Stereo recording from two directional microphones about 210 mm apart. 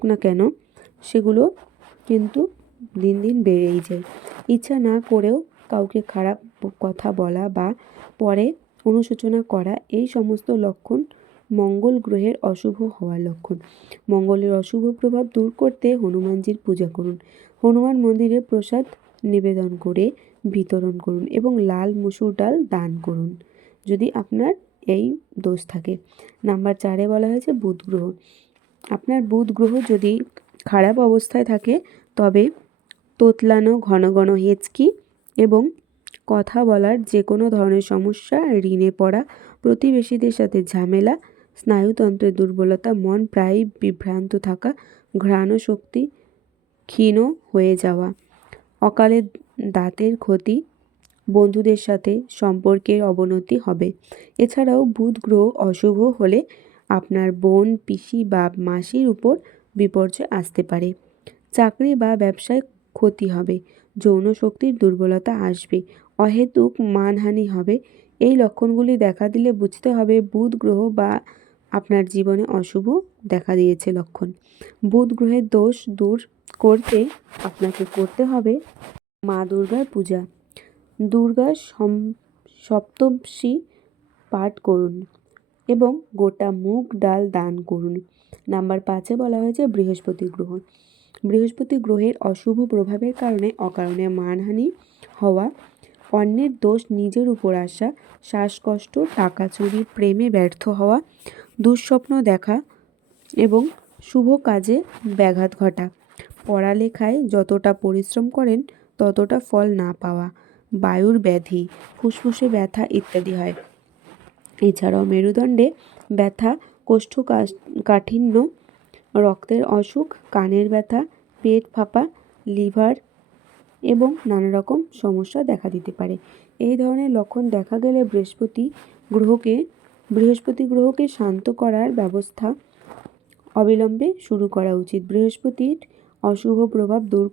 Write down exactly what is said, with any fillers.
না কেন সেগুলো কিন্তু দিন দিন বেড়েই যায়। ইচ্ছা না করেও কাউকে খারাপ কথা বলা বা পরে অনুশোচনা করা এই সমস্ত লক্ষণ মঙ্গল গ্রহের অশুভ হওয়ার লক্ষণ। মঙ্গলের অশুভ প্রভাব দূর করতে হনুমানজির পূজা করুন। হনুমান মন্দিরে প্রসাদ নিবেদন করে বিতরণ করুন এবং লাল মসুর ডাল দান করুন যদি আপনার এই দোষ থাকে। নাম্বার চারে বলা হয়েছে বুধ গ্রহ। আপনার বুধ গ্রহ যদি খারাপ অবস্থায় থাকে তবে তোতলানো, ঘন ঘন হেঁচকি এবং কথা বলার যে কোনো ধরনের সমস্যা, ঋণে পড়া, প্রতিবেশীদের সাথে ঝামেলা, স্নায়ুতন্ত্রের দুর্বলতা, মন প্রায়ই বিভ্রান্ত থাকা, ঘ্রাণ শক্তি ক্ষীণ হয়ে যাওয়া, অকালে দাঁতের ক্ষতি, বন্ধুদের সাথে সম্পর্কের অবনতি হবে। এছাড়াও বুধ গ্রহ অশুভ হলে আপনার বোন, পিসি বা মাসির উপর বিপর্যয় আসতে পারে। চাকরি বা ব্যবসায় ক্ষতি হবে, যৌন শক্তির দুর্বলতা আসবে, অহেতুক মানহানি হবে। এই লক্ষণগুলি দেখা দিলে বুঝতে হবে বুধ গ্রহ বা আপনার জীবনে অশুভ দেখা দিয়েছে লক্ষণ। বুধ গ্রহের দোষ দূর করতে আপনাকে করতে হবে মা দুর্গার পূজা। দুর্গা সপ্তশী পাঠ করুন এবং গোটা মুগ ডাল দান করুন। নাম্বার পাঁচে বলা হয়েছে বৃহস্পতি গ্রহ। বৃহস্পতি গ্রহের অশুভ প্রভাবের কারণে অকারণে মানহানি হওয়া, অন্যের দোষ নিজের উপর আসা, শ্বাসকষ্ট, টাকা চুরি, প্রেমে ব্যর্থ হওয়া, দুঃস্বপ্ন দেখা এবং শুভ কাজে ব্যাঘাত ঘটা, পড়ালেখায় যতটা পরিশ্রম করেন ততটা ফল না পাওয়া, বায়ুর ব্যাধি, ফুসফুসে ব্যথা ইত্যাদি হয়। এছাড়াও মেরুদণ্ডে ব্যথা, কোষ্ঠকাঠিন্য, রক্তের অসুখ, কানের ব্যথা, পেট ফাঁপা, লিভার এবং নানা রকম সমস্যা দেখা দিতে পারে। এই ধরনের লক্ষণ দেখা গেলে বৃহস্পতি গ্রহকে বৃহস্পতি গ্রহকে শান্ত করার ব্যবস্থা অবিলম্বে শুরু করা উচিত। বৃহস্পতির অশুভ প্রভাব দূর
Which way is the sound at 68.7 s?
40° right (ahead or behind).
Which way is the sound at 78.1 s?
15° right (ahead or behind).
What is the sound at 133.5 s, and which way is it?
Speech, 30° right (ahead or behind).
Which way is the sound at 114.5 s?
40° right (ahead or behind).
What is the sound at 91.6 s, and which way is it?
Speech, 40° right (ahead or behind).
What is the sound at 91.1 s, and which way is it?
Speech, 30° right (ahead or behind).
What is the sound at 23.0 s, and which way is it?
A woman's voice, 30° right (ahead or behind).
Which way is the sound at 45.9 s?
40° right (ahead or behind).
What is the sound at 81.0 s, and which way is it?
Speech, 25° right (ahead or behind).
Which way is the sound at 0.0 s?
40° right (ahead or behind).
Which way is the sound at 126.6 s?
40° right (ahead or behind).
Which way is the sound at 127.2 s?
25° right (ahead or behind).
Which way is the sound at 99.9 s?
45° right (ahead or behind).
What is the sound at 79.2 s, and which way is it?
Speech, 25° right (ahead or behind).